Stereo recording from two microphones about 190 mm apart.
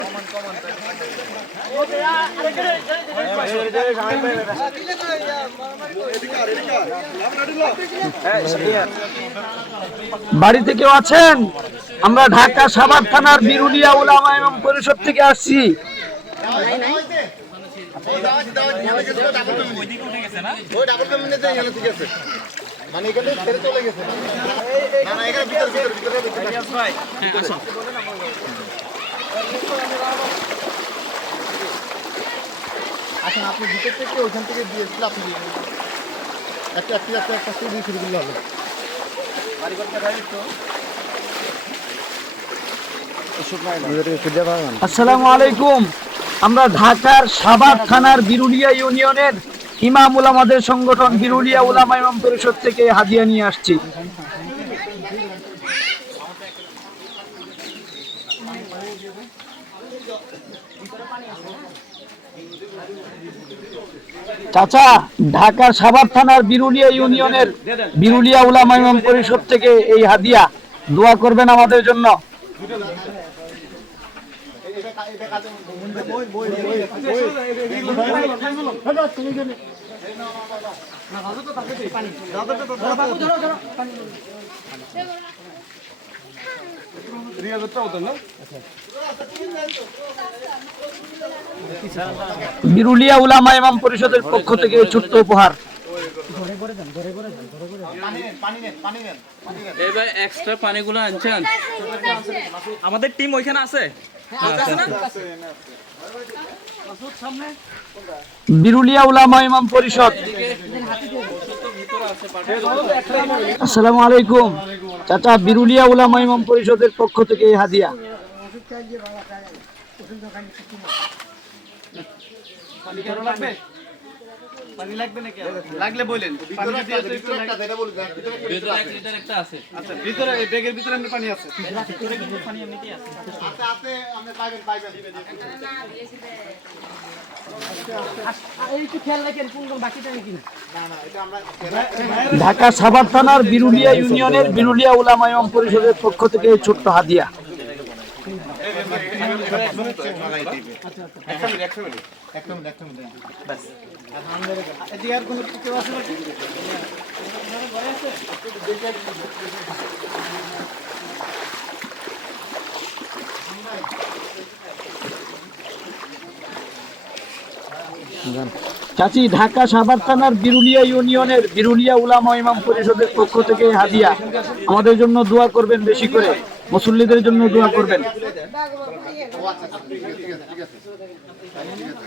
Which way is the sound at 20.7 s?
65° left (ahead or behind).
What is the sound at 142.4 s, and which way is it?
A man's voice, centre (ahead or behind).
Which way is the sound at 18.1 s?
65° left (ahead or behind).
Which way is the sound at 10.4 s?
Centre (ahead or behind).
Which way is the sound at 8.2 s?
15° left (ahead or behind).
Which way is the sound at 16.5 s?
60° left (ahead or behind).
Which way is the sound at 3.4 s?
Centre (ahead or behind).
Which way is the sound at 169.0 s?
Centre (ahead or behind).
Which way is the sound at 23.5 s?
45° left (ahead or behind).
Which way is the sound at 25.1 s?
Centre (ahead or behind).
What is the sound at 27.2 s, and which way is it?
Speech, 60° left (ahead or behind).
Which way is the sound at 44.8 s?
Centre (ahead or behind).